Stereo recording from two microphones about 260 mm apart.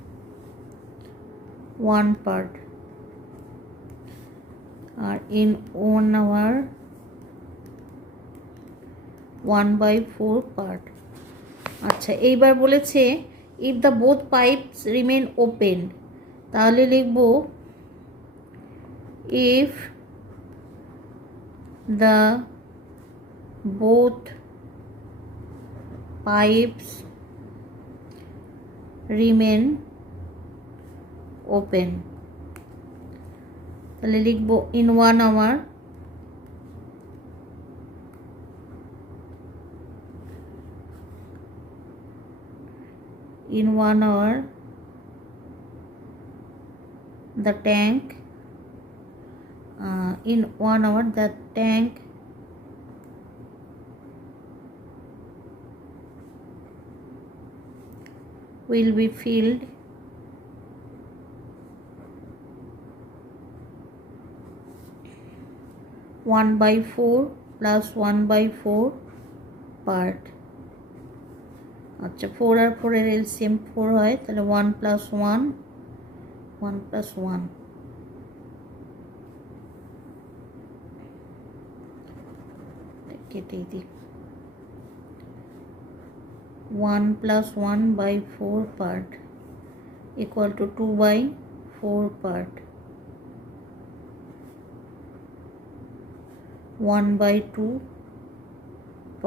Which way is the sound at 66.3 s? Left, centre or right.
Right.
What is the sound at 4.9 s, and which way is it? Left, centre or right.
A woman's voice, right.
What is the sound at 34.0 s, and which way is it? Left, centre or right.
A woman's voice, right.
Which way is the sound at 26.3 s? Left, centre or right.
Right.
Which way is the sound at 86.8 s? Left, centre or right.
Right.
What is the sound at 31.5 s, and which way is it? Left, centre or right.
A woman's voice, right.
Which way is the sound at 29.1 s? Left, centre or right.
Right.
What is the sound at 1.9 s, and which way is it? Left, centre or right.
A woman's voice, right.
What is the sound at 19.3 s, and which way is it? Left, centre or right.
A woman's voice, right.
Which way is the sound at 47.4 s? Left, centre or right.
Right.